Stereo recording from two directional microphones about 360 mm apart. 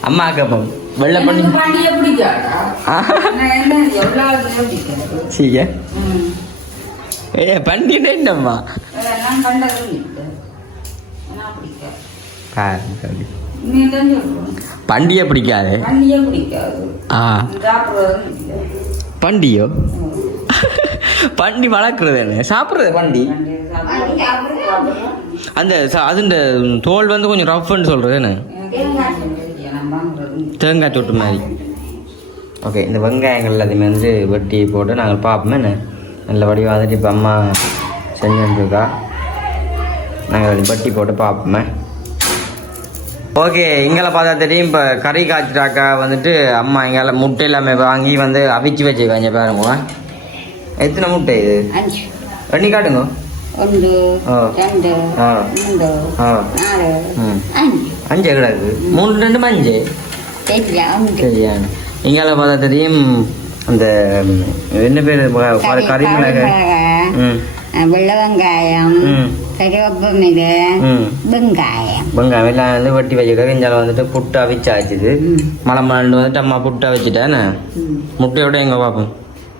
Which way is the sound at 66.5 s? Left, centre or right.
Right.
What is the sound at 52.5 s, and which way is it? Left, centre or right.
A man's voice, centre.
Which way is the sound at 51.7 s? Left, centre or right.
Right.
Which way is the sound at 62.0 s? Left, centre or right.
Centre.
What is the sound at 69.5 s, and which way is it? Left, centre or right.
Speech, right.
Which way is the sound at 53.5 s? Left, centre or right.
Right.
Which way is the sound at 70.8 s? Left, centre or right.
Centre.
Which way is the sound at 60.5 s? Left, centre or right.
Right.